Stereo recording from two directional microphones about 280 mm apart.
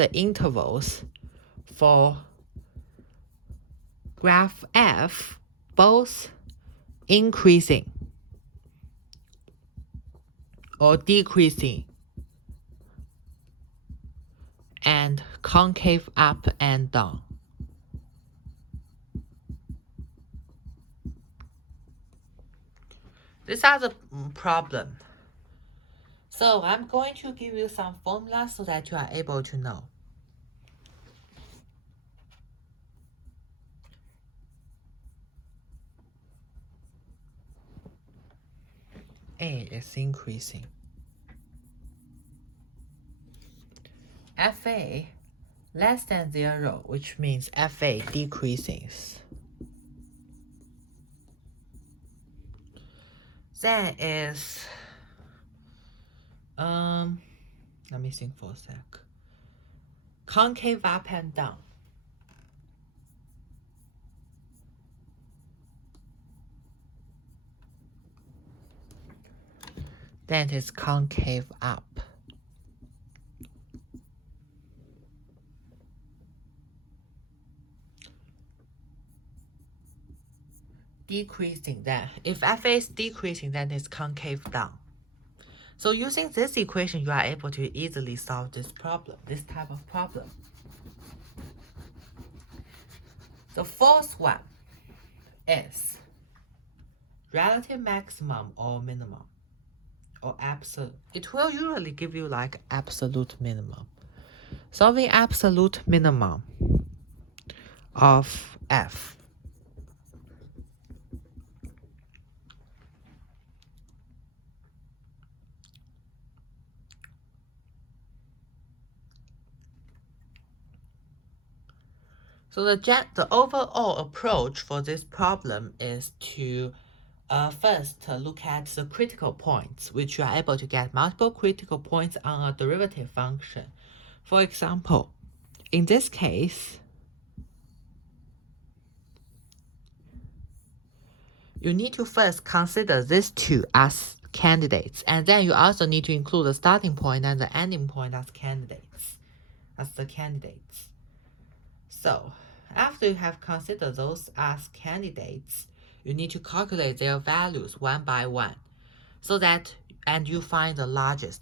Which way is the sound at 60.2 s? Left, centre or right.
Right.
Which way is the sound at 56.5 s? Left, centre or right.
Right.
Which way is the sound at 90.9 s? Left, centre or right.
Centre.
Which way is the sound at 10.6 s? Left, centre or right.
Right.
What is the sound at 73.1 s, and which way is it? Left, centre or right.
Chewing, right.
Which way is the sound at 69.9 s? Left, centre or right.
Centre.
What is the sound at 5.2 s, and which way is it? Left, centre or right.
Speech, right.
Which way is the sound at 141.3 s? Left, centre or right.
Centre.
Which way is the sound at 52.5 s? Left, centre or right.
Centre.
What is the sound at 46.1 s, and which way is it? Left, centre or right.
Speech, right.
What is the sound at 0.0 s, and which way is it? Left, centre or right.
Speech, right.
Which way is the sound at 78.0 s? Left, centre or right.
Right.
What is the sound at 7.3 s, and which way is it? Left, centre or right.
Speech, left.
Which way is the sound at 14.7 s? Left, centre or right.
Right.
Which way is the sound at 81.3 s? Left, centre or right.
Right.